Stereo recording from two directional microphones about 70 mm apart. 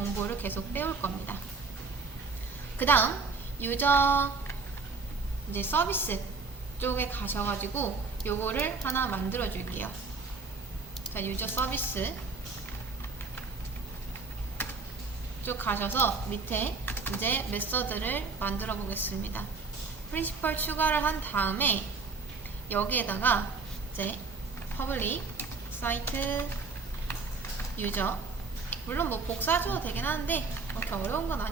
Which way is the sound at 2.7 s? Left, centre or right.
Left.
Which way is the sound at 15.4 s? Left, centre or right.
Left.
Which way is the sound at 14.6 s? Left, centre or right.
Left.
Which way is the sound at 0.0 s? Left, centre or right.
Left.